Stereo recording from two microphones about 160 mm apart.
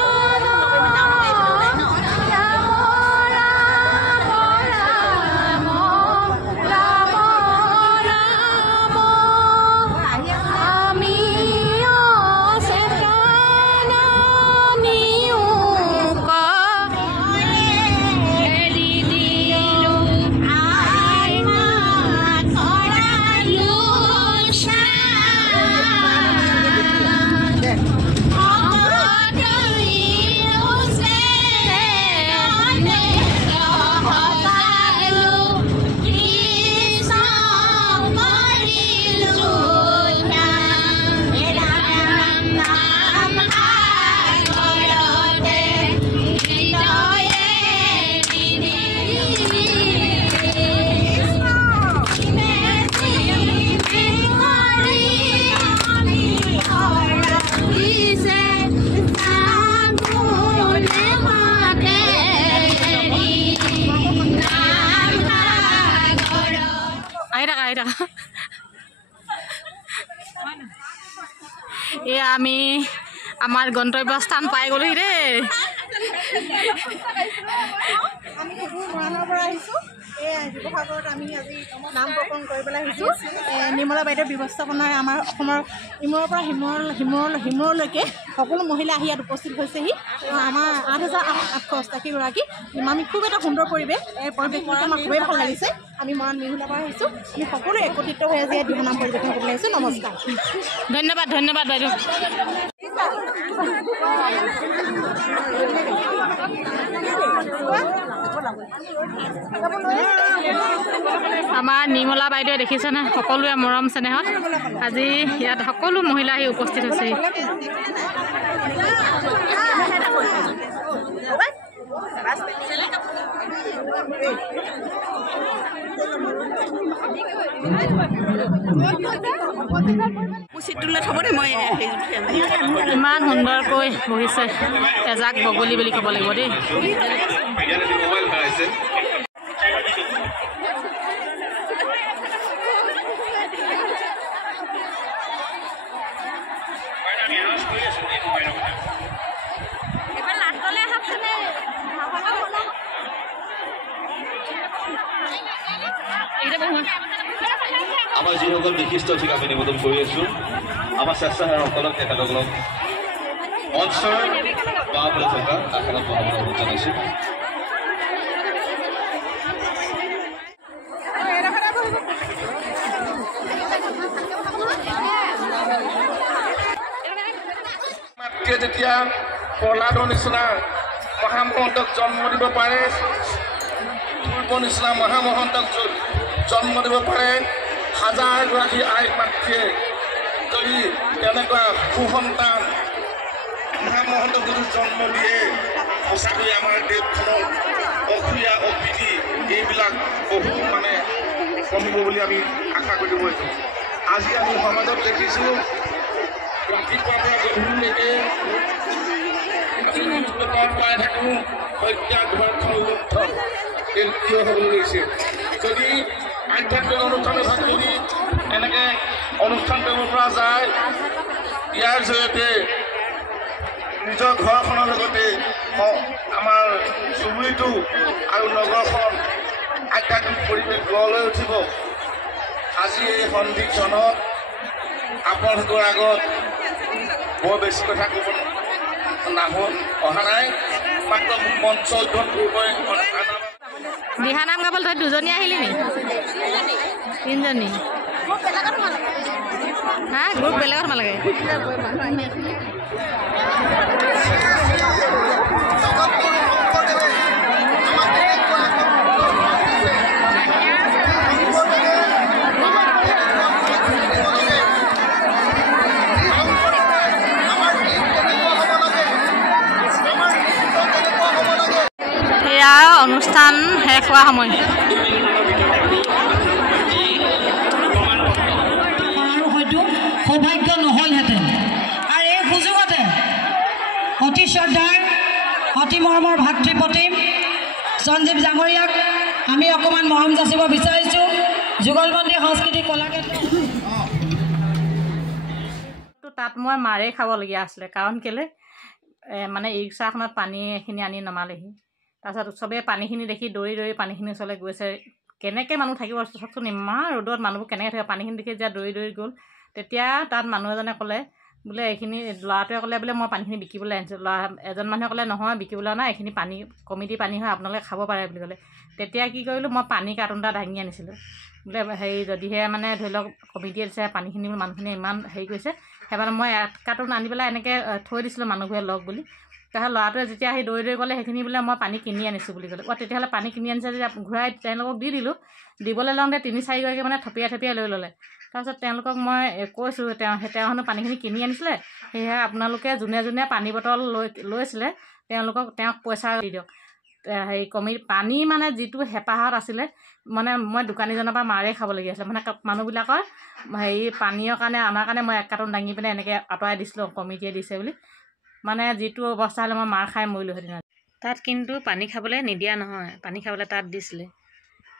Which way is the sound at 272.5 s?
Centre (ahead or behind).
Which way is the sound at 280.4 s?
90° right.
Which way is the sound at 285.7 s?
90° right.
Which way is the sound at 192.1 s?
30° right (ahead or behind).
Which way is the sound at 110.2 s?
35° right (ahead or behind).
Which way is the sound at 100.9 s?
10° left (ahead or behind).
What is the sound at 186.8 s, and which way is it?
Speech, 5° left (ahead or behind).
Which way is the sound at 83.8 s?
25° right (ahead or behind).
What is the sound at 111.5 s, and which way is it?
A man's voice, 5° left (ahead or behind).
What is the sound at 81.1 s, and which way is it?
A woman's voice, 35° right (ahead or behind).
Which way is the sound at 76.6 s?
5° left (ahead or behind).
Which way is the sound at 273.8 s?
5° left (ahead or behind).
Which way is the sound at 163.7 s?
5° right (ahead or behind).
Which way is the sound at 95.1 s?
40° right (ahead or behind).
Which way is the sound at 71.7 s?
15° left (ahead or behind).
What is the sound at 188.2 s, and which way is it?
Speech, 30° right (ahead or behind).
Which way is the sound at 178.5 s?
Centre (ahead or behind).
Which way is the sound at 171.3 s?
15° left (ahead or behind).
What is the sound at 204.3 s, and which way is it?
Speech, 25° left (ahead or behind).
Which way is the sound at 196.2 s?
90° right.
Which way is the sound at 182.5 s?
10° left (ahead or behind).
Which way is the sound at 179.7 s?
5° left (ahead or behind).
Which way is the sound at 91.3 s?
35° right (ahead or behind).